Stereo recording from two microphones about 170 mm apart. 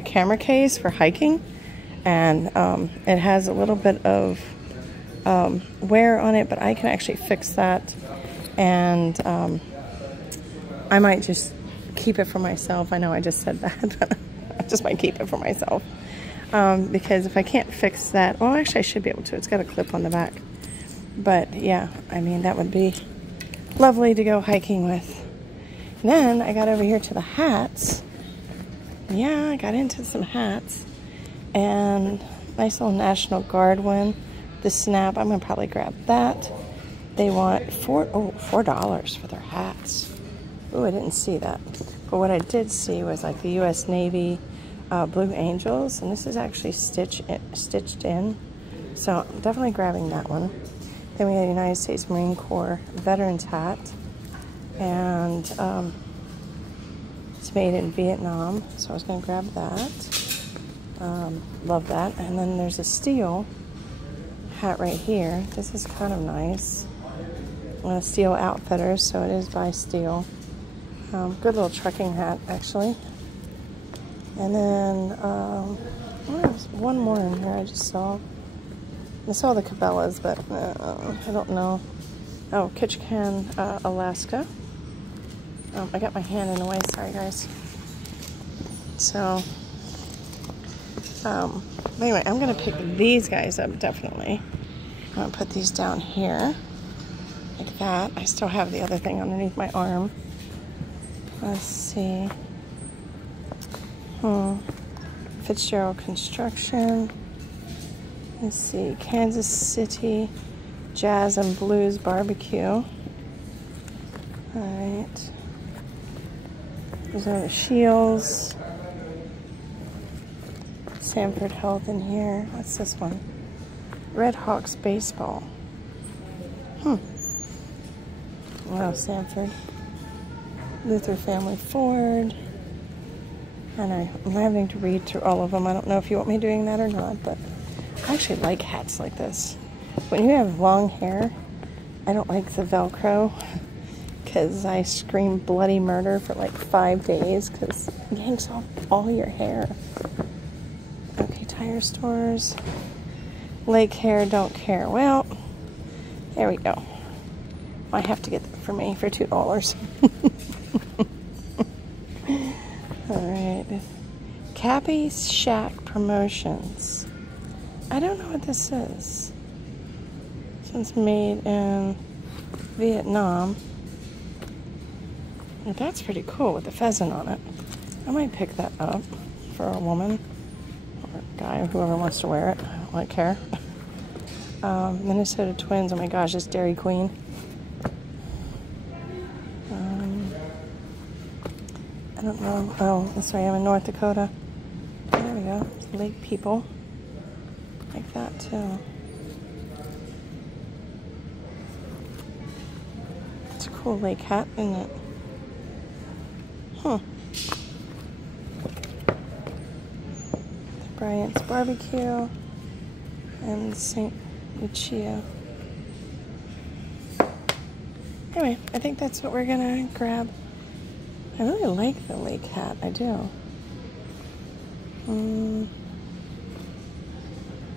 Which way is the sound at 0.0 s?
5° left (ahead or behind).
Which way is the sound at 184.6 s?
Centre (ahead or behind).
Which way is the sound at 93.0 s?
55° left (ahead or behind).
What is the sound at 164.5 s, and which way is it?
Speech, centre (ahead or behind).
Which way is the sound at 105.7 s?
5° right (ahead or behind).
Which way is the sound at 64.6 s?
5° right (ahead or behind).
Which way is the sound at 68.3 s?
5° right (ahead or behind).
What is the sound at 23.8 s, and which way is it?
Speech, 10° right (ahead or behind).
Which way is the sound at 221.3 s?
15° left (ahead or behind).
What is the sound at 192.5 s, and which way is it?
Speech, 15° right (ahead or behind).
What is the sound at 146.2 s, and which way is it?
A woman's voice, 15° right (ahead or behind).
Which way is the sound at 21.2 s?
10° right (ahead or behind).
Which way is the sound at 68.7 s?
15° right (ahead or behind).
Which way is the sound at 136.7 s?
20° right (ahead or behind).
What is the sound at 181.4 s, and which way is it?
Speech, 10° right (ahead or behind).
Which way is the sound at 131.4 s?
35° right (ahead or behind).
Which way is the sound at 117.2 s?
15° right (ahead or behind).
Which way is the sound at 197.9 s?
5° left (ahead or behind).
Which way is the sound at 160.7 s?
10° right (ahead or behind).